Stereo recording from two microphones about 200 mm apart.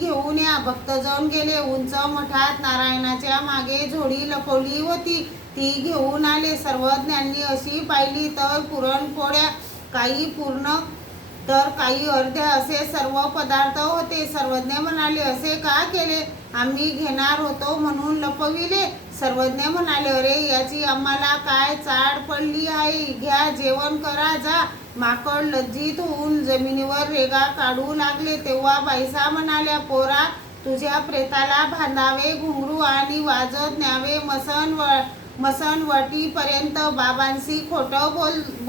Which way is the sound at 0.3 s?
15° right (ahead or behind).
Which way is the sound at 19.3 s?
15° right (ahead or behind).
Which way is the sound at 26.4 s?
15° right (ahead or behind).